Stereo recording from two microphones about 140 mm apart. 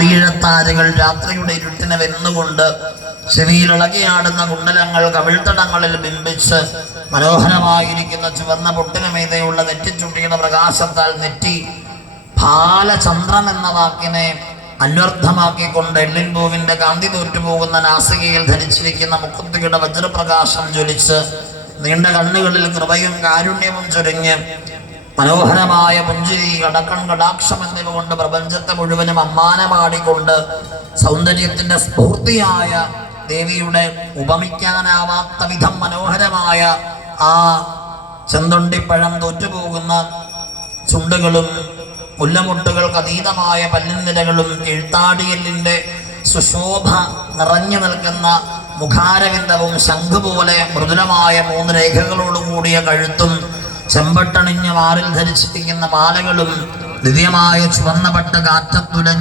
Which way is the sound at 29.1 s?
30° right (ahead or behind).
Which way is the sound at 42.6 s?
55° right (ahead or behind).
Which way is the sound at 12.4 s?
60° right (ahead or behind).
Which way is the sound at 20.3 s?
55° right (ahead or behind).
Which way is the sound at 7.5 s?
50° right (ahead or behind).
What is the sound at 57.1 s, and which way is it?
A man's voice, 20° right (ahead or behind).